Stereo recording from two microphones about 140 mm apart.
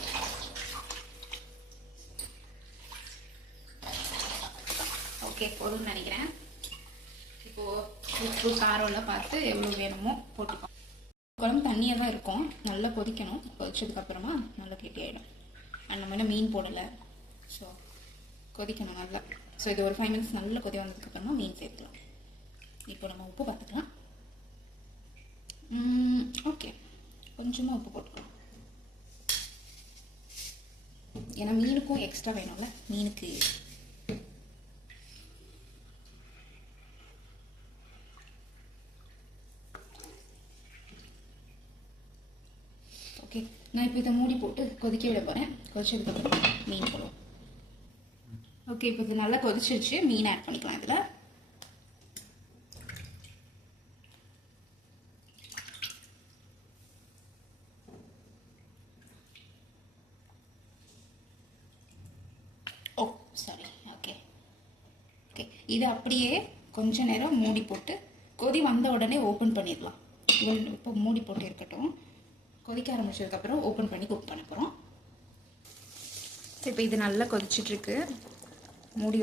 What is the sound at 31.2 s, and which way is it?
A woman's voice, 90° left.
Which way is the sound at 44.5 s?
80° left.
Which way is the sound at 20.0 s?
65° left (ahead or behind).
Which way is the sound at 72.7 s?
90° left.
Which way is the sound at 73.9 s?
70° left (ahead or behind).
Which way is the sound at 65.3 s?
70° left (ahead or behind).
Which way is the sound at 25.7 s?
70° left (ahead or behind).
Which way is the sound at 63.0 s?
60° left (ahead or behind).